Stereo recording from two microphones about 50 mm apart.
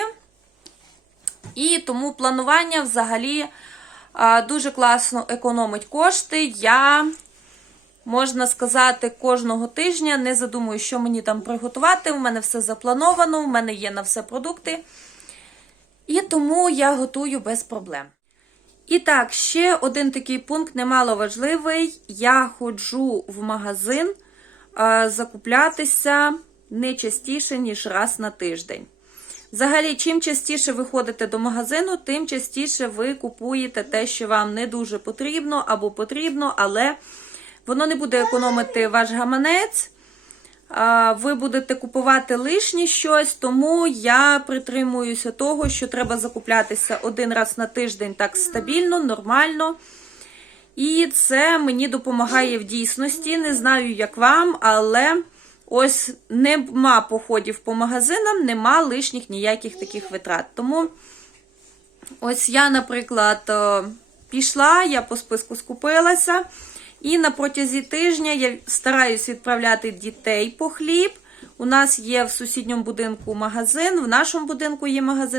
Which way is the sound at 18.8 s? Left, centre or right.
Left.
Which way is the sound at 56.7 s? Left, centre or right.
Left.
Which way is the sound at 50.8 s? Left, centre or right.
Left.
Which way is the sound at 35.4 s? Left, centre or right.
Left.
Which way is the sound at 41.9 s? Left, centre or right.
Centre.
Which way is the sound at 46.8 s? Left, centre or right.
Centre.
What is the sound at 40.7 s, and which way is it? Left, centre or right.
Speech, left.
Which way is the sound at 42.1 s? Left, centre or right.
Left.